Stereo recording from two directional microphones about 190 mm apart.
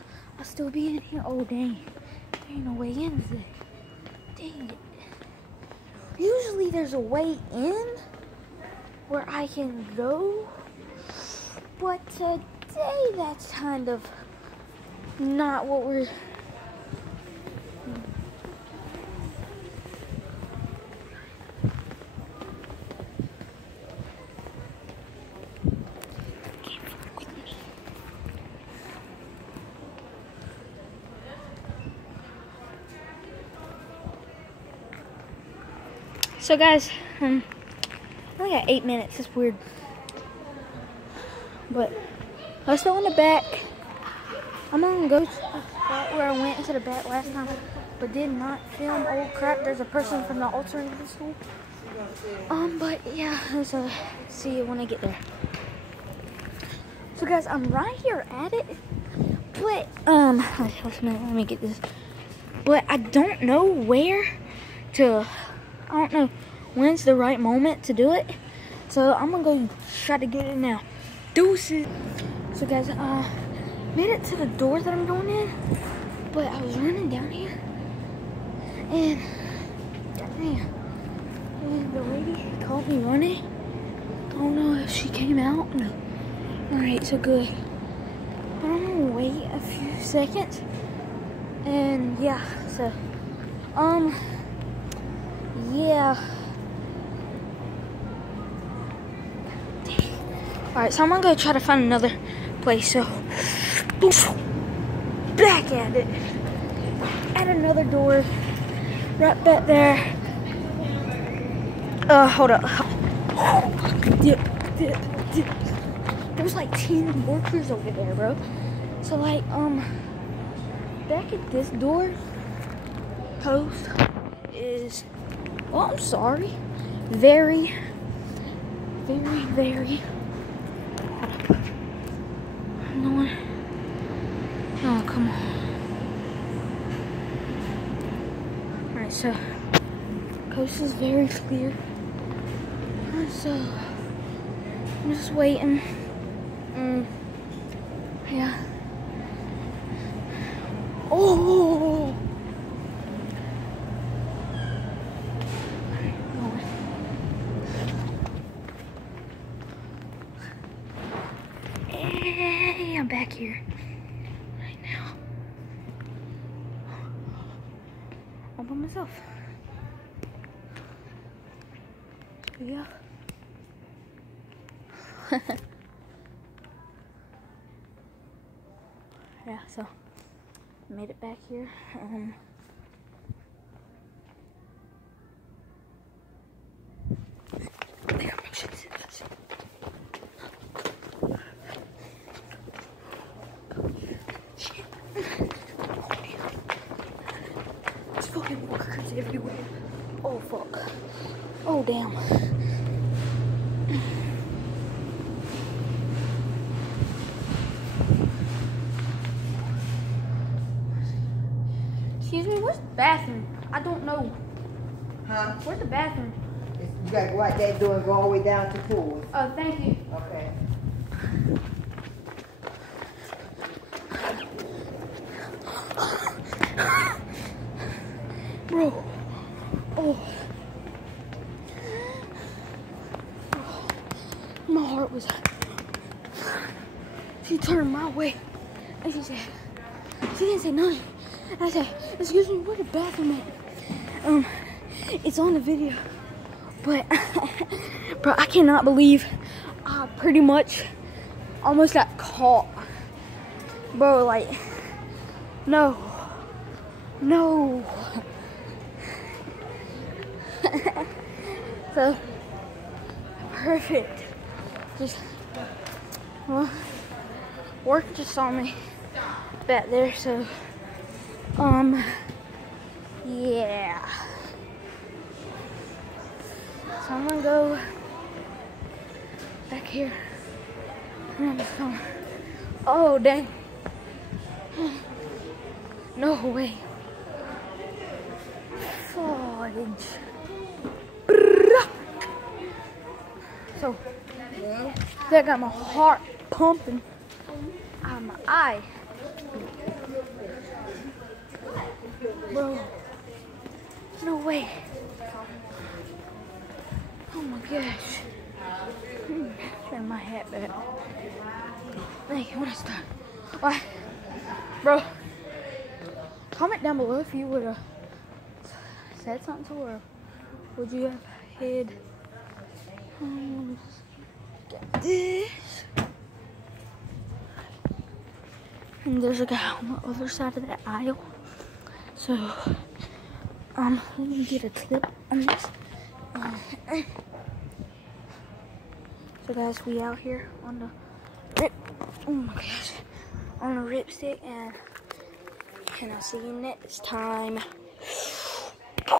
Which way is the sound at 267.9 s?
5° right (ahead or behind).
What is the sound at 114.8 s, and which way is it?
Speech, 10° right (ahead or behind).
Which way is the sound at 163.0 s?
Centre (ahead or behind).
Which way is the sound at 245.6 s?
35° right (ahead or behind).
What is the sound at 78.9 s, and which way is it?
A woman's voice, 5° right (ahead or behind).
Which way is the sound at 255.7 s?
5° right (ahead or behind).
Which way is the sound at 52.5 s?
5° right (ahead or behind).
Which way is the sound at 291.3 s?
10° right (ahead or behind).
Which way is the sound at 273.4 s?
5° right (ahead or behind).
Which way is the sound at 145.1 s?
Centre (ahead or behind).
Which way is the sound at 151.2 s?
15° right (ahead or behind).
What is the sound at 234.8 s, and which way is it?
Speech, 30° right (ahead or behind).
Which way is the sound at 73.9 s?
15° left (ahead or behind).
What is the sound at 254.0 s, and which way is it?
A child's voice, 15° right (ahead or behind).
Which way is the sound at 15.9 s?
20° left (ahead or behind).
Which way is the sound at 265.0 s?
25° right (ahead or behind).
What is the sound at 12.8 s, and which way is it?
Speech, 15° right (ahead or behind).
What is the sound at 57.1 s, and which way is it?
A child's voice, 5° left (ahead or behind).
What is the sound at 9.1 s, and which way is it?
Speech, 5° right (ahead or behind).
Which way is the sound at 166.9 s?
25° right (ahead or behind).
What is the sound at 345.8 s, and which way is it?
A woman's voice, 45° right (ahead or behind).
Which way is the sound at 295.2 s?
Centre (ahead or behind).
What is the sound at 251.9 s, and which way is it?
A woman's voice, centre (ahead or behind).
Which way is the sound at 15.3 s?
Centre (ahead or behind).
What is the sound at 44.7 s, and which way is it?
Speech, 45° right (ahead or behind).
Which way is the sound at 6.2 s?
15° right (ahead or behind).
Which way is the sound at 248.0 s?
Centre (ahead or behind).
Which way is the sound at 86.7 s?
45° right (ahead or behind).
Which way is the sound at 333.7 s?
15° right (ahead or behind).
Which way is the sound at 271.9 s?
15° right (ahead or behind).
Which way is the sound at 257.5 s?
25° right (ahead or behind).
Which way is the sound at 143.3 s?
Centre (ahead or behind).